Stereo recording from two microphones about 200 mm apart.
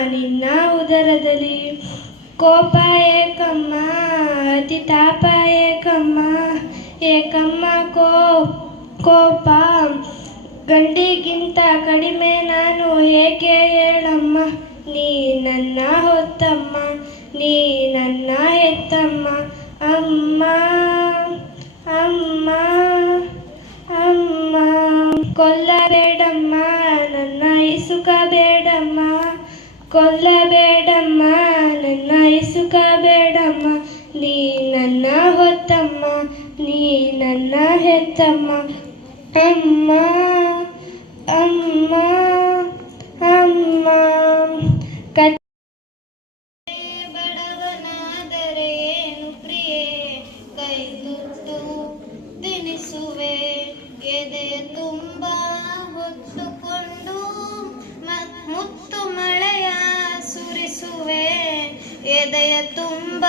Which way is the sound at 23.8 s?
30° left (ahead or behind).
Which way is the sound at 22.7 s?
25° left (ahead or behind).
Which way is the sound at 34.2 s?
15° left (ahead or behind).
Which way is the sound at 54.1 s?
20° left (ahead or behind).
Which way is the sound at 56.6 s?
15° left (ahead or behind).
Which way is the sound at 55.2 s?
20° left (ahead or behind).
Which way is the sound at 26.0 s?
25° left (ahead or behind).